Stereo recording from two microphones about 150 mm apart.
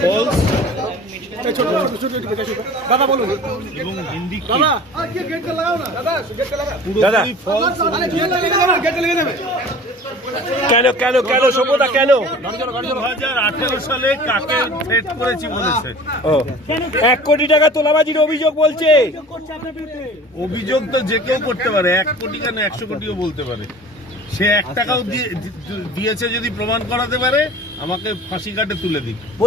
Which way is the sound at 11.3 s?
20° right (ahead or behind).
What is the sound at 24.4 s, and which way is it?
A man's voice, 20° left (ahead or behind).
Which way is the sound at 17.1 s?
35° left (ahead or behind).